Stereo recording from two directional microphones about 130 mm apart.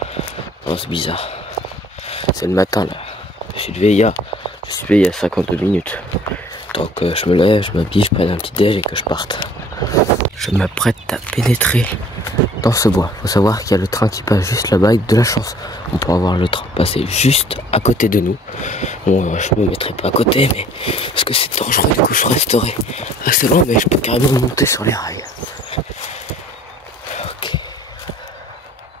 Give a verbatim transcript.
Oh, c'est bizarre. C'est le matin là. Je suis levé il y a, je suis levé il y a cinquante-deux minutes. Donc euh, je me lève, je m'habille, je prenne un petit déj et que je parte. Je m'apprête à pénétrer dans ce bois. Faut savoir qu'il y a le train qui passe juste là-bas avec de la chance. On pourra voir le train passer juste à côté de nous. Bon, euh, je me mettrai pas à côté, mais parce que c'est dangereux, du coup je resterai assez loin, mais je peux carrément monter sur les rails.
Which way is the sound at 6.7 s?
45° left (ahead or behind).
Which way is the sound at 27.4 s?
40° left (ahead or behind).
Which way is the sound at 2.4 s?
25° left (ahead or behind).